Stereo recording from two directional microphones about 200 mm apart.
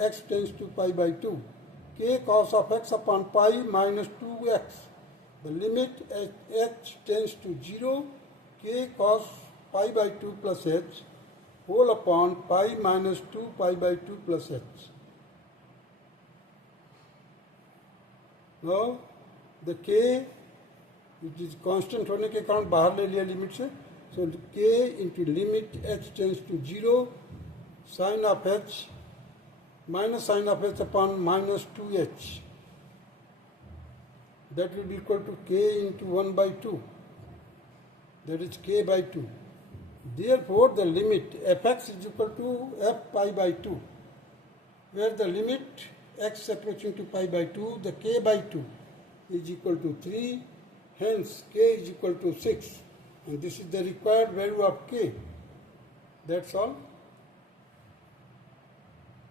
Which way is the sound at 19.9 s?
35° left (ahead or behind).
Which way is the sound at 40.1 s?
35° left (ahead or behind).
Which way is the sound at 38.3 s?
35° left (ahead or behind).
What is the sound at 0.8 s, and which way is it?
A man's voice, 35° left (ahead or behind).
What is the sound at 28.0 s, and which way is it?
A man's voice, 35° left (ahead or behind).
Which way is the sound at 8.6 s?
35° left (ahead or behind).